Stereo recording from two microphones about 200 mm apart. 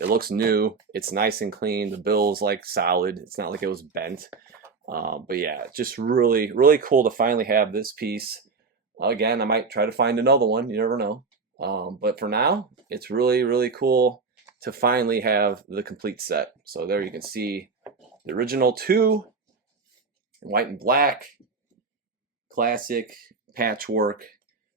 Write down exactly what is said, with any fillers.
It looks new. It's nice and clean. The bill's like solid. It's not like it was bent. Uh, but yeah, just really, really cool to finally have this piece. Again, I might try to find another one. You never know. Um, but for now, it's really, really cool to finally have the complete set. So there you can see the original two, white and black, classic patchwork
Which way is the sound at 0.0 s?
50° right (ahead or behind).